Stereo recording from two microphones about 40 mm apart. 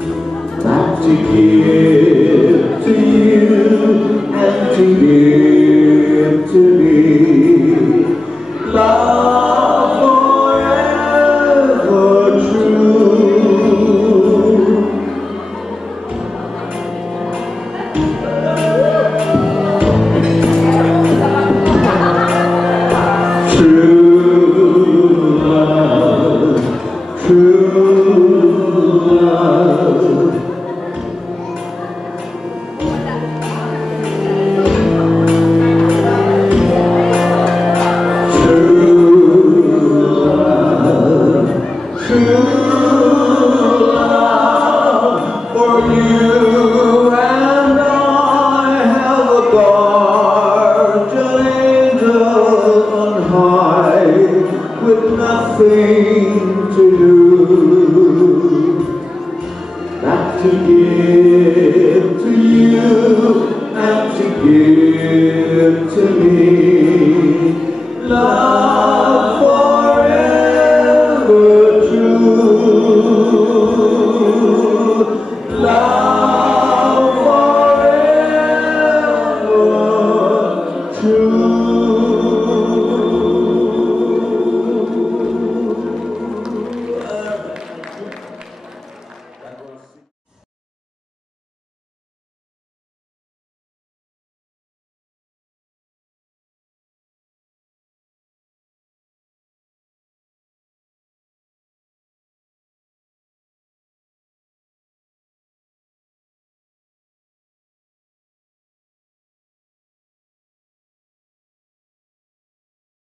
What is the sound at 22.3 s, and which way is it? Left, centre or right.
Music, centre.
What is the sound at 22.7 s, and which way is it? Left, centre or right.
Music, centre.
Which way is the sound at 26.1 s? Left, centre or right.
Centre.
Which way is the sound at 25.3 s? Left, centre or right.
Centre.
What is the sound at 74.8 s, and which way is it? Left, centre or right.
Chant, centre.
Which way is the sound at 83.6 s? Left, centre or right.
Centre.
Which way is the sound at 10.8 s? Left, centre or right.
Centre.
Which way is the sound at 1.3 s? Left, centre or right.
Centre.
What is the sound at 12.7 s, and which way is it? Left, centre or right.
Music, right.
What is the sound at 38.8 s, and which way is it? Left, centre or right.
Music, right.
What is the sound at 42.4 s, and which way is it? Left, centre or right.
Music, right.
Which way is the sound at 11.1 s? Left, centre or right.
Right.